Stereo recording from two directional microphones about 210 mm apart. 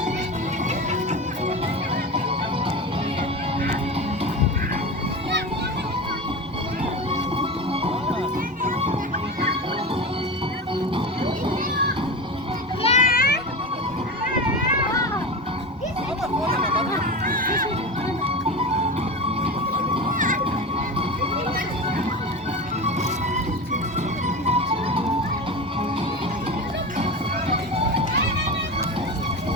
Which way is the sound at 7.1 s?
25° right (ahead or behind).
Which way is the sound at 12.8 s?
30° left (ahead or behind).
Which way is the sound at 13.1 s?
50° left (ahead or behind).